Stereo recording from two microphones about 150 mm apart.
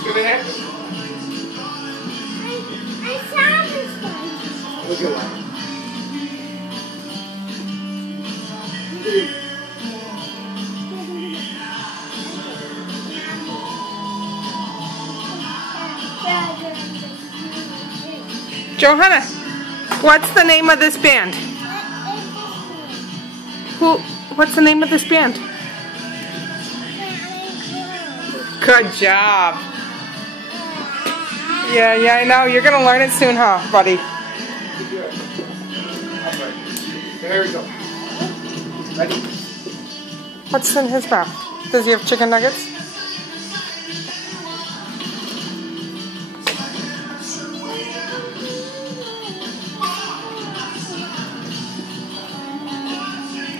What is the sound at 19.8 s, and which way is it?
Speech, 15° left (ahead or behind).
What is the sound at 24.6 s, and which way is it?
Speech, 25° left (ahead or behind).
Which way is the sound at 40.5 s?
25° left (ahead or behind).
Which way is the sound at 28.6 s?
30° left (ahead or behind).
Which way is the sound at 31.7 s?
15° left (ahead or behind).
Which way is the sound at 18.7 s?
30° left (ahead or behind).